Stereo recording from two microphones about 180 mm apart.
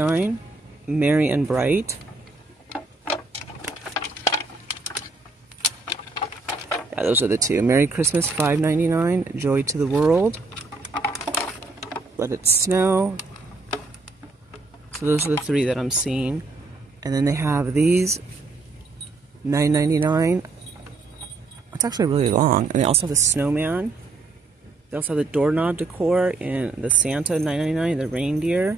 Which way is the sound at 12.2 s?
15° right (ahead or behind).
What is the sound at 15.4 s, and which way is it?
Speech, 5° right (ahead or behind).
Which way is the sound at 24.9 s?
10° right (ahead or behind).